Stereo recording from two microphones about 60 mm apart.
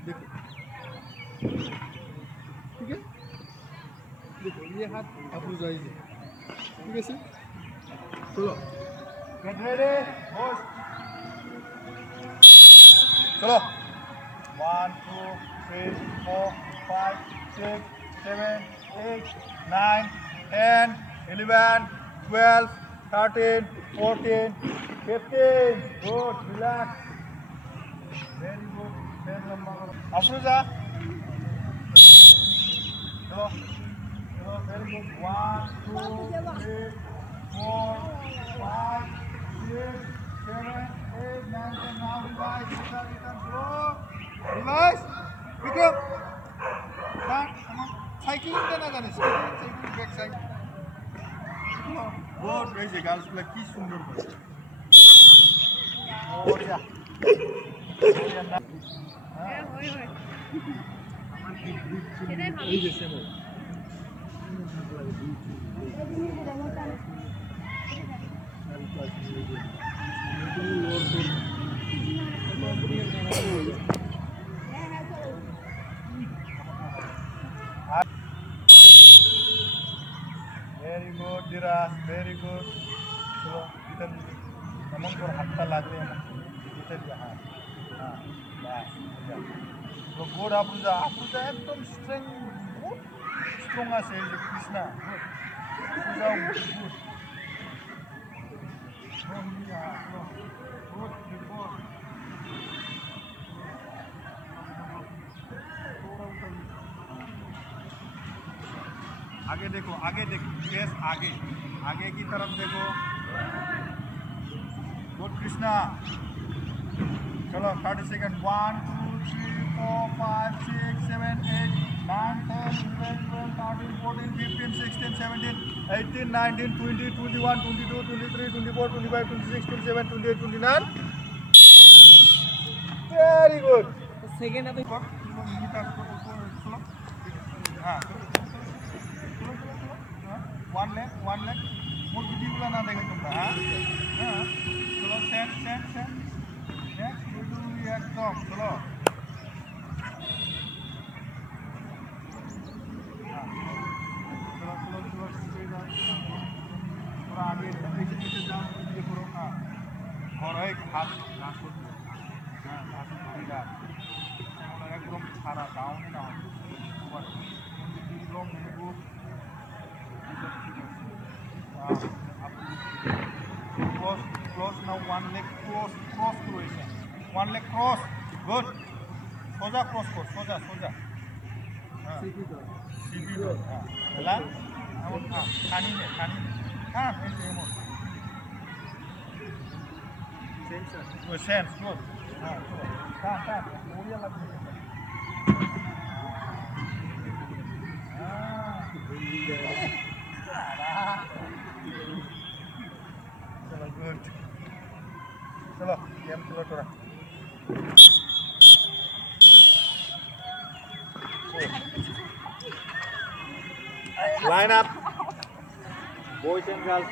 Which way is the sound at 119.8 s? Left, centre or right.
Left.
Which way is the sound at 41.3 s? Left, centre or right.
Left.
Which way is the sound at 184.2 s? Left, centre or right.
Left.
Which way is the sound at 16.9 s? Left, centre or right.
Left.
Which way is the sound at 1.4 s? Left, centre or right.
Centre.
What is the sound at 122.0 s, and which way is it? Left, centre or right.
Speech, left.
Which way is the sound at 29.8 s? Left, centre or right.
Left.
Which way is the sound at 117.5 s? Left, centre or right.
Left.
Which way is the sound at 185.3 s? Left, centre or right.
Left.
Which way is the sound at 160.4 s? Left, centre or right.
Left.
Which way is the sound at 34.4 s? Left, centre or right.
Left.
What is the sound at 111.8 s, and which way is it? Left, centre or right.
Speech, left.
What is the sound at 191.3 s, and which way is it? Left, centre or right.
Speech, left.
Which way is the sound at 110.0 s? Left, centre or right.
Left.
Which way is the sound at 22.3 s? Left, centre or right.
Left.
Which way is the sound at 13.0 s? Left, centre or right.
Left.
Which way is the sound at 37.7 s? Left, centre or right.
Left.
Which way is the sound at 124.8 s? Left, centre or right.
Left.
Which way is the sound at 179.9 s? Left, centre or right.
Left.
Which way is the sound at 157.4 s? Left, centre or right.
Left.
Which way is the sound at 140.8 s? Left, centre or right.
Left.